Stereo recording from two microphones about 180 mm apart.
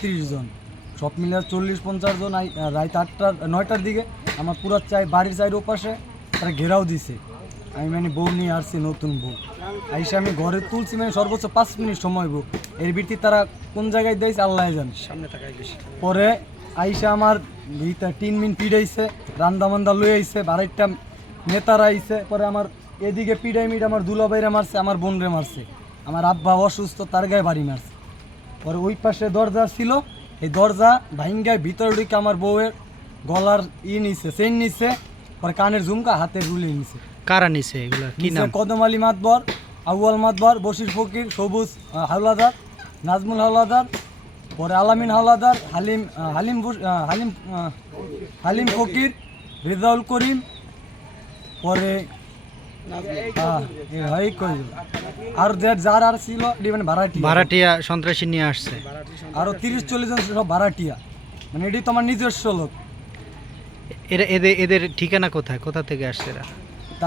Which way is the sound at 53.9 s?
30° left (ahead or behind).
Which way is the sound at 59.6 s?
35° left (ahead or behind).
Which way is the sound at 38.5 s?
30° left (ahead or behind).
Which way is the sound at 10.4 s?
30° left (ahead or behind).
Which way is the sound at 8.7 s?
30° left (ahead or behind).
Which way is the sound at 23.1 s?
30° left (ahead or behind).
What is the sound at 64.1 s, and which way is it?
Speech, centre (ahead or behind).